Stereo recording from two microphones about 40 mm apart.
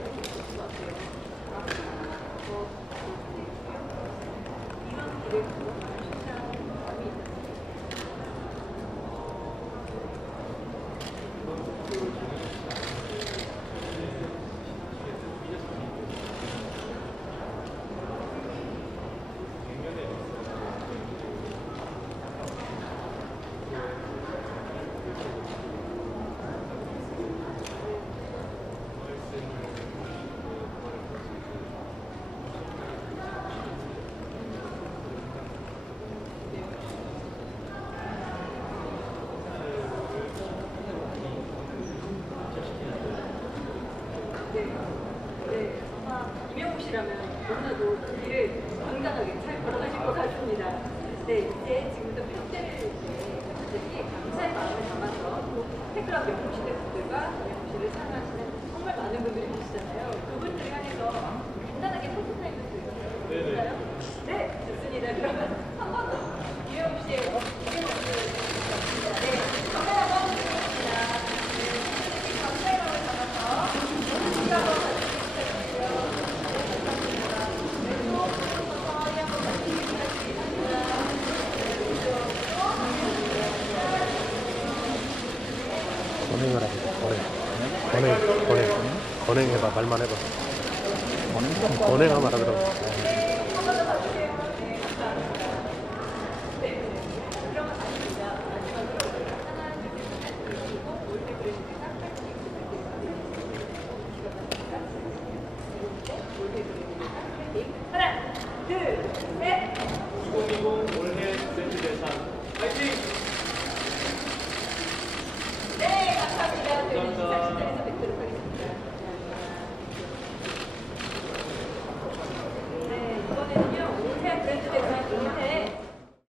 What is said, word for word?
이라면 너무나도 길을 건강하게 잘 걸어가실 것 같습니다. 네, 이제 지금부터 팬들에게 감사의 마음을 담아서 또 팬클럽 영웅시대 분들과 영웅시를 사랑하시는 정말 많은 분들이 계시잖아요. 그분들을 향해서 간단하게 포토타임을 드릴까요? 네, 좋습니다. 그러면 한 번 더 이영웅씨의 이름 부탁드리겠습니다. 네, 정말 한번 드리겠습니다. 네, 팬들에게 감사의 마음을 담아서 영웅씨가 한번 부탁드리고요. 건행을 하자. 건행. 건행. 건행. 건행해봐. 말만 해봐. 건행? 건행하면 알아들어. 하나, 둘, 셋. 이천이십 올해 밴드 대상 파이팅! 네, 감사합니다. 저희는 시상식장에서 뵙도록 하겠습니다. 네, 이번에는요, 올해 브랜드 대상 올해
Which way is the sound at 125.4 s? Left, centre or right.
Centre.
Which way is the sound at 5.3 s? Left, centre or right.
Centre.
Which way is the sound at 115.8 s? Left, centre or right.
Centre.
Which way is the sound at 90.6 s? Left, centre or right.
Left.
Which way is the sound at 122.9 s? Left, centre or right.
Centre.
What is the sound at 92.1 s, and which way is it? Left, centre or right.
Speech, centre.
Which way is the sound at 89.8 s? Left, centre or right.
Left.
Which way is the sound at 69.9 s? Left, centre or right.
Centre.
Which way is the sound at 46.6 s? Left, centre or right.
Centre.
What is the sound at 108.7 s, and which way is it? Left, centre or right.
Speech, centre.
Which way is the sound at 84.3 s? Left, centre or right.
Centre.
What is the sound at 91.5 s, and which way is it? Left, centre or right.
Speech, left.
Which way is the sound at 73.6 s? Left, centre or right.
Left.